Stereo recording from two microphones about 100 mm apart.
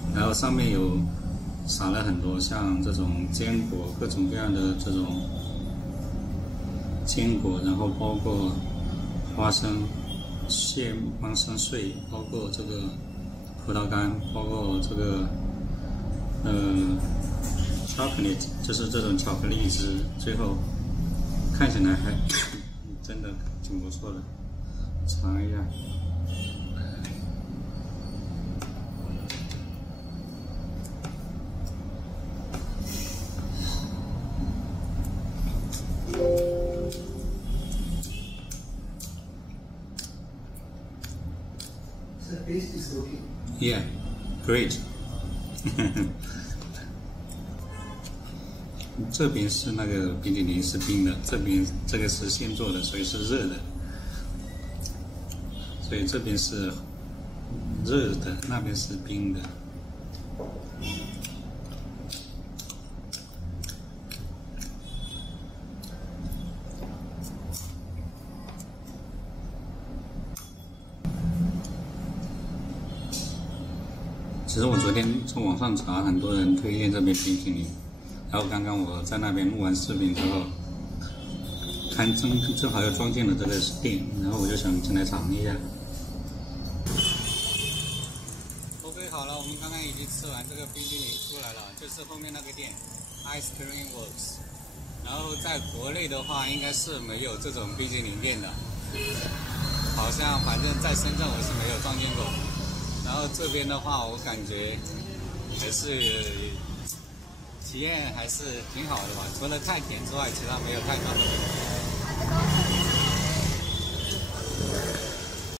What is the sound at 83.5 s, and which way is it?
A man's voice, centre (ahead or behind).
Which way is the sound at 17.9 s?
35° left (ahead or behind).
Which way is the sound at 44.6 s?
Centre (ahead or behind).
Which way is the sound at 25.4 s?
25° left (ahead or behind).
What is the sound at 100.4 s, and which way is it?
Speech, 40° left (ahead or behind).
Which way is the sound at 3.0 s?
35° left (ahead or behind).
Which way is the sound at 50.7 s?
35° left (ahead or behind).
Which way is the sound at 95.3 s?
55° left (ahead or behind).